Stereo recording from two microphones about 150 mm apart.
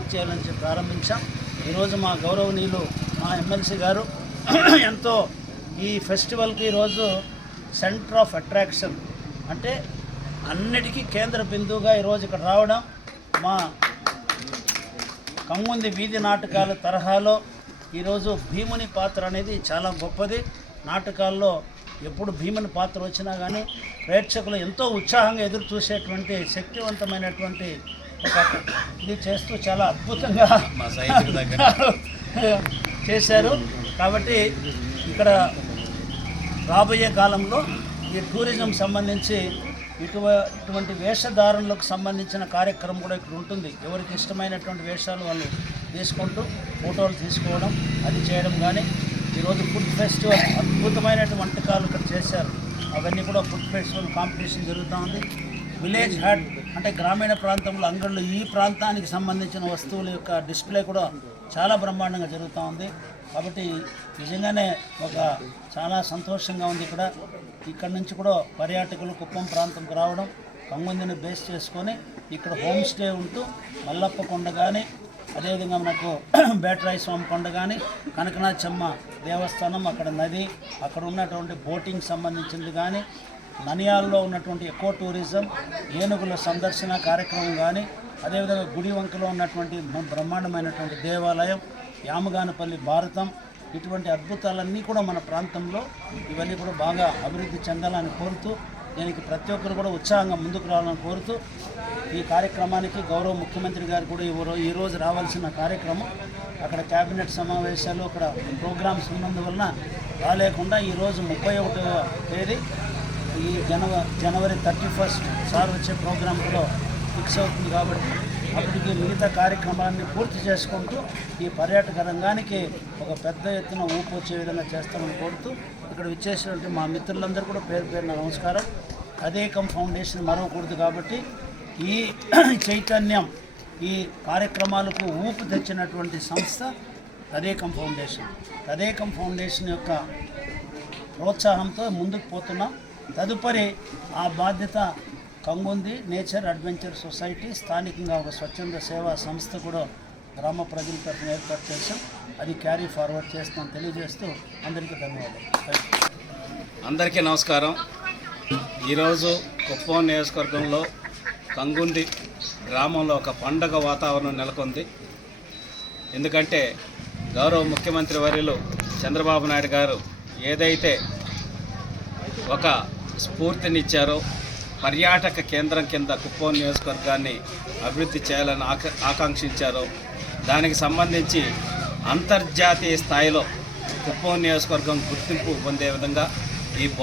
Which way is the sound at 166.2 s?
Centre (ahead or behind).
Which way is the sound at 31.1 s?
10° left (ahead or behind).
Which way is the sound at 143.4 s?
5° left (ahead or behind).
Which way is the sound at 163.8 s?
Centre (ahead or behind).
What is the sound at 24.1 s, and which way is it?
Speech, 10° left (ahead or behind).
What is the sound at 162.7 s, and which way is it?
Speech, centre (ahead or behind).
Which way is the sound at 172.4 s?
5° left (ahead or behind).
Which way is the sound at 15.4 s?
10° left (ahead or behind).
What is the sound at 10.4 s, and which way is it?
Speech, 10° left (ahead or behind).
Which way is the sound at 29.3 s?
5° left (ahead or behind).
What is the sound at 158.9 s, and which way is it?
Speech, centre (ahead or behind).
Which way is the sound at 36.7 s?
15° left (ahead or behind).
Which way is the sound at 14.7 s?
10° left (ahead or behind).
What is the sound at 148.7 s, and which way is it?
Speech, 5° left (ahead or behind).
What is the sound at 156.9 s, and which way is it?
Speech, centre (ahead or behind).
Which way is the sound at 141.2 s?
5° left (ahead or behind).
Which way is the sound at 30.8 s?
5° right (ahead or behind).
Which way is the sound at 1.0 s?
15° left (ahead or behind).